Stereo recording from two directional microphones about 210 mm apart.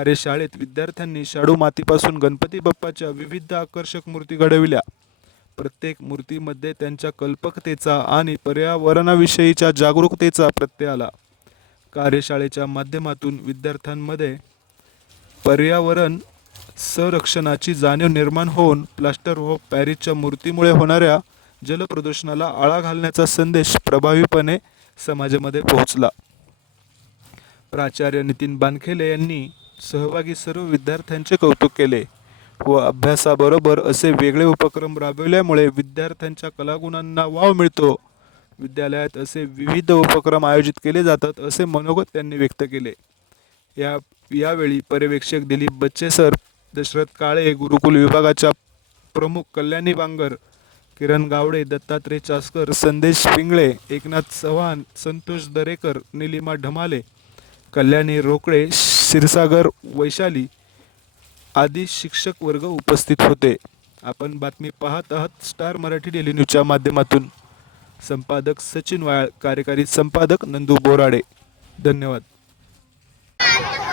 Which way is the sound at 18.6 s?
50° left (ahead or behind).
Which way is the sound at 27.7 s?
50° left (ahead or behind).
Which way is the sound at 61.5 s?
50° left (ahead or behind).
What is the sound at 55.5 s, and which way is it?
Speech, 50° left (ahead or behind).